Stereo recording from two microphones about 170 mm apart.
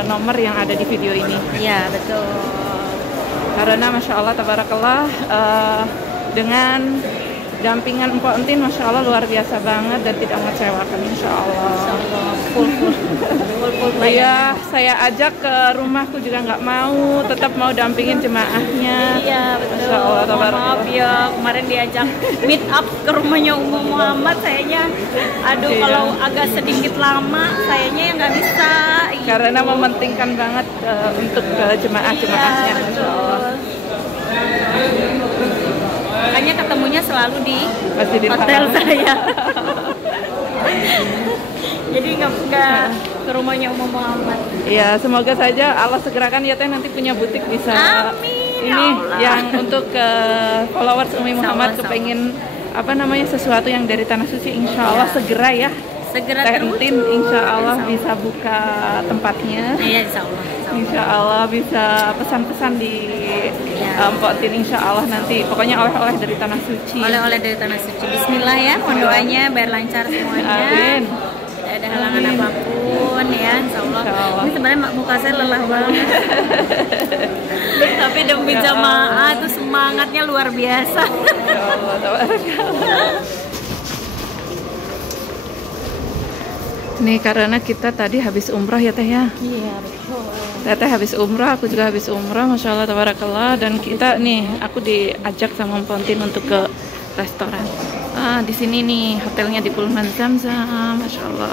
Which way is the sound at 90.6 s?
10° left (ahead or behind).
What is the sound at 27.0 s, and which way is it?
A woman's voice, 15° right (ahead or behind).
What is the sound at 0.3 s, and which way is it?
Speech, 15° left (ahead or behind).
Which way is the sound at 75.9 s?
15° left (ahead or behind).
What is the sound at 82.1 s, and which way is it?
A woman's voice, 15° left (ahead or behind).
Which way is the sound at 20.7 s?
5° right (ahead or behind).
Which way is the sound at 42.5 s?
20° right (ahead or behind).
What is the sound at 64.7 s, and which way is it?
Speech, 10° left (ahead or behind).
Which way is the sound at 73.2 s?
20° right (ahead or behind).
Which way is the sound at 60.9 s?
15° left (ahead or behind).